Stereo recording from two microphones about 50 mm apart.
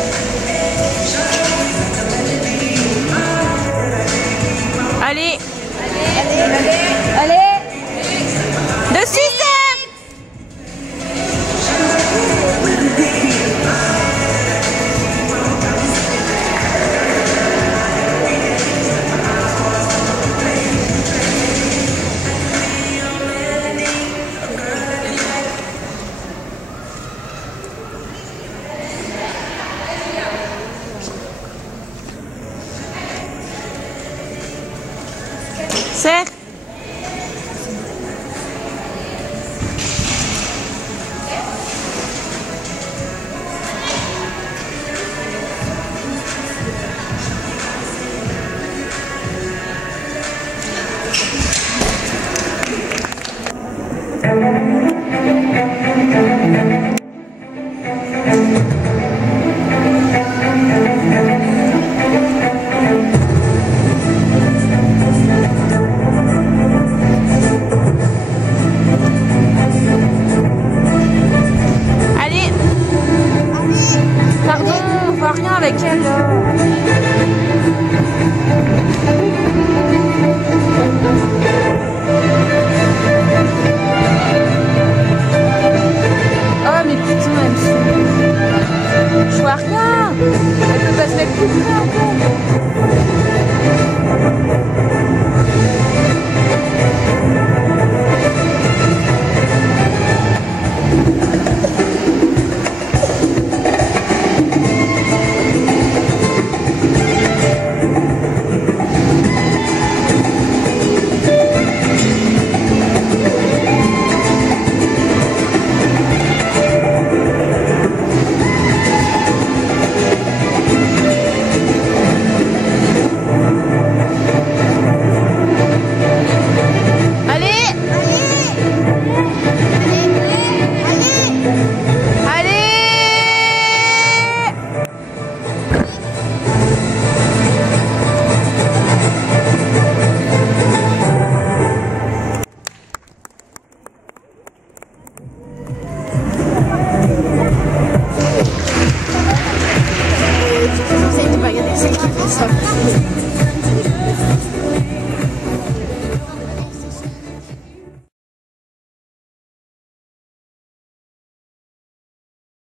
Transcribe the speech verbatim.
Allez. Allez. Allez. Allez. De système. Serre. Rien avec elle. Oh mais putain, elle me saoule. Je vois rien. Elle peut pas se mettre plus près encore.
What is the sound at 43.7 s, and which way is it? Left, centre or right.
Music, centre.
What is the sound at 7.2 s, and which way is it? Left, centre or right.
Music, right.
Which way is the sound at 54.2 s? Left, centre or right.
Left.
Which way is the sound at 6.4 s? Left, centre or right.
Right.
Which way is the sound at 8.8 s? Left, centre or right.
Centre.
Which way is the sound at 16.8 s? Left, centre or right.
Centre.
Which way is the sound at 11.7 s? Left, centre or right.
Centre.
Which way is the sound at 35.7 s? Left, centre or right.
Centre.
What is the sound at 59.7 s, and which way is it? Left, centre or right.
Music, left.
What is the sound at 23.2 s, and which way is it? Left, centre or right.
Music, centre.